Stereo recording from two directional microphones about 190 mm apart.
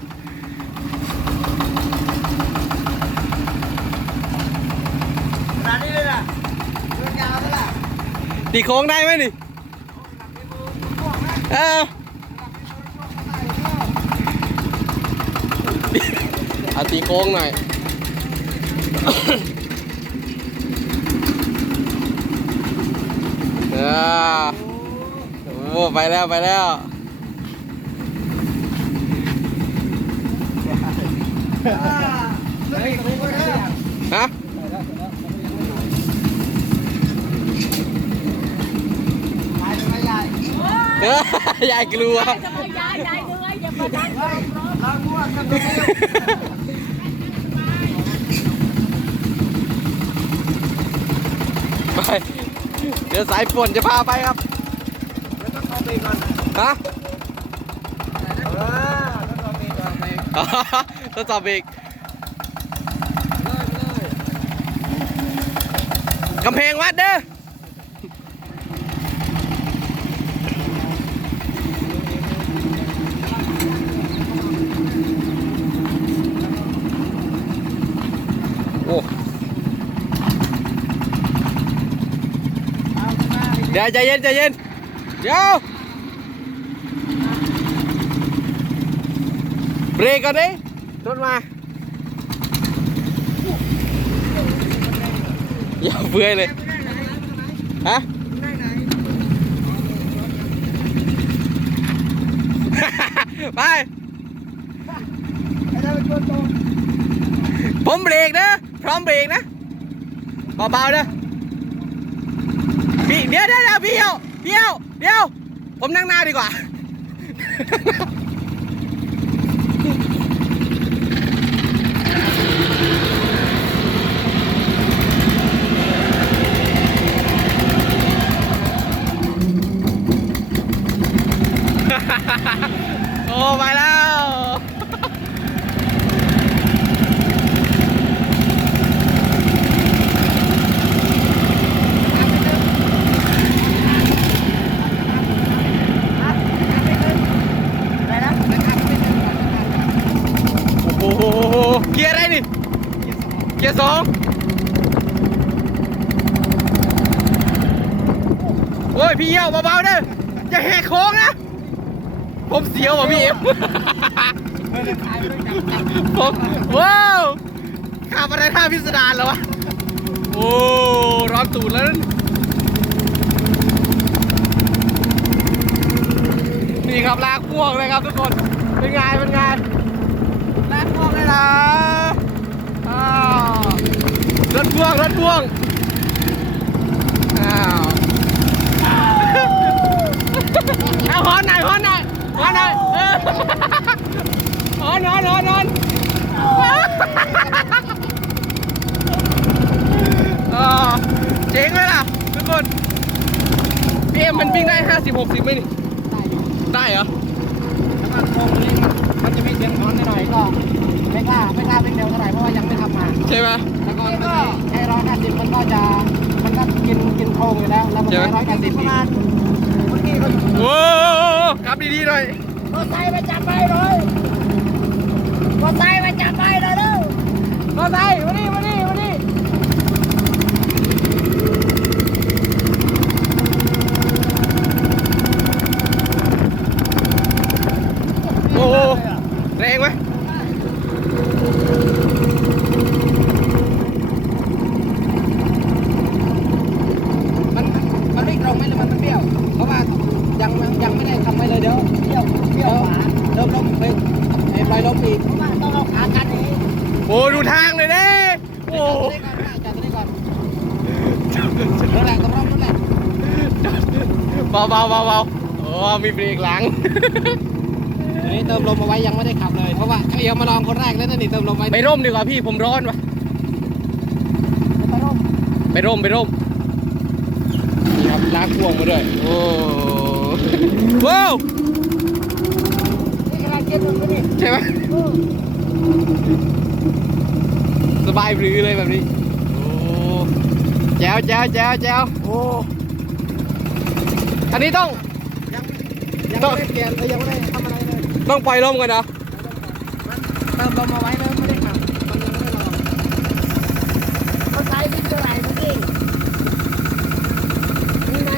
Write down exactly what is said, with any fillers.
ร้านนี้เลยนะเดินยาวซะละตีโค้งได้ไหมนี่เออเอาตีโค้งหน่อยโอ้ไปแล้วไปแล้วฮะยายกลัวยายยายเหนื่อยอย่ามาดันเราง่วงกันไปเดี๋ยวสายฝนจะพาไปครับแล้วต้องเข้าไปก่อนฮะทดสอบเบรกกำแพงวัดเด้อเดี๋ยวใจเย็นใจเย็นเดี๋ยวเบรกก่อนดิรถมาอย่าเบื่อเลยฮะไปผมเบรกนะพร้อมเบรกนะเบาๆนะเดี๋ยวเดี๋ยวเดี๋ยวเดี๋ยวเดี๋ยวผมนั่งหน้าดีกว่าโอ้ไปแล้วเกียร์อะไรนี่เกียร์สองโอ้ยพี่เยี่ยวเบาๆเด้ออย่าแหกโค้งนะ ผมเสียวว่ะพี่เอ็มผมว้าวขับอะไรท่าพิสดารแล้ววะโอ้ร้อนตูดแล้วนี่ครับลากพวกเลยครับทุกคนเป็นไงเป็นไงลากพวกเลยนะอ้าวรถพ่วงรถพ่วงอ้าวเอาฮอนหน่อยฮอนหน่อยฮอนหน่อยฮอนฮอนฮอนฮอนเจ๋งเลยล่ะทุกคนพี่เอ็มมันวิ่งได้ห้าสิบหกสิบไหมนี่ได้เหรอถ้ามันโค้งนี้มันจะมีเสียงฮอนหน่อยก็ไม่กล้าไม่กล้าวิ่งเร็วเท่าไหร่เพราะว่ายังไม่ทำมาใช่ไหมแล้วก็ใช้ร้อยห้าสิบมันก็จะมันก็กินกินโค้งอยู่แล้วแล้วมันใช้ร้อยแปดสิบประมาณเมื่อกี้ก็โอ้ขับดีๆหน่อยมอไซค์มาจับไปเลยมอไซค์มาจับไปเลยเด้อมอไซค์มาดิมาดิมาดิโอ้แรงไหมมันมันไม่ตรงไหมหรือมันมันเบี้ยวเพราะว่ายังยังไม่ได้ทำไปเลยเดี๋ยวเบี้ยวเบี้ยวเริ่มล้มไปปล่อยล้มอีกเพราะว่าต้องเอาขากันนี้โอ้ดูทางเลยเด้โอ้จัดตัวนี้ก่อนรถแรงต้องรอบรถแรงเบาเบาเบาเบาโอ้มีเบรกหลังทีนี้เติมลมเอาไว้ยังไม่ได้ขับเลยเพราะว่าเอียวมาลองคนแรกแล้วนั่นนี่เติมลมไว้ไปร่มดีกว่าพี่ผมร้อนวะไปร่มไปร่มไปร่มนี่ครับลากพ่วงมาด้วยโอ้ว้าวนี่กำลังเก็บลมนี่ใช่ไหมสบายปรือเลยแบบนี้โอ้แจ๋วแจ๋วแจ๋วแจ๋วโอ้อันนี้ต้องยังยังไม่ได้เปลี่ยนเลยยังไม่ได้ทำอะไรเลยต้องปล่อยลมกันนะเติมลมเอาไว้เลยไม่ได้ขับมันยังไม่ได้ลองเขาใช้วิ่งเท่าไหร่เมื่อกี้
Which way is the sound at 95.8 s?
20° left (ahead or behind).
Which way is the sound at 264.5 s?
20° left (ahead or behind).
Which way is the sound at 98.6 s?
55° left (ahead or behind).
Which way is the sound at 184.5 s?
20° left (ahead or behind).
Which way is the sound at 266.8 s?
20° left (ahead or behind).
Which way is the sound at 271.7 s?
25° left (ahead or behind).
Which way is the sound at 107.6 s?
10° left (ahead or behind).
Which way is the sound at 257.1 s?
20° left (ahead or behind).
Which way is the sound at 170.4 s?
15° left (ahead or behind).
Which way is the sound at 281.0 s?
25° left (ahead or behind).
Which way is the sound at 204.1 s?
25° left (ahead or behind).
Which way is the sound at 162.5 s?
20° left (ahead or behind).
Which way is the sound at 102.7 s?
15° left (ahead or behind).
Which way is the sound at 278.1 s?
40° left (ahead or behind).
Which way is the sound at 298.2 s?
15° left (ahead or behind).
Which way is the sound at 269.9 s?
50° left (ahead or behind).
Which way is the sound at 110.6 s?
20° left (ahead or behind).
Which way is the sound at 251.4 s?
50° left (ahead or behind).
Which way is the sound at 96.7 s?
55° left (ahead or behind).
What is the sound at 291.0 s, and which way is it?
Speech, 5° left (ahead or behind).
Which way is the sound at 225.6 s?
40° left (ahead or behind).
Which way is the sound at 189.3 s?
15° left (ahead or behind).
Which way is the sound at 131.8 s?
10° left (ahead or behind).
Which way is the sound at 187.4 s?
15° left (ahead or behind).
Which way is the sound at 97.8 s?
20° left (ahead or behind).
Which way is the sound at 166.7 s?
25° left (ahead or behind).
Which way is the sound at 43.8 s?
15° left (ahead or behind).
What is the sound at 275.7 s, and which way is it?
Speech, 25° left (ahead or behind).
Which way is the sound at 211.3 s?
35° left (ahead or behind).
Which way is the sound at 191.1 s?
20° left (ahead or behind).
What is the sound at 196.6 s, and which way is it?
Hubbub, 20° left (ahead or behind).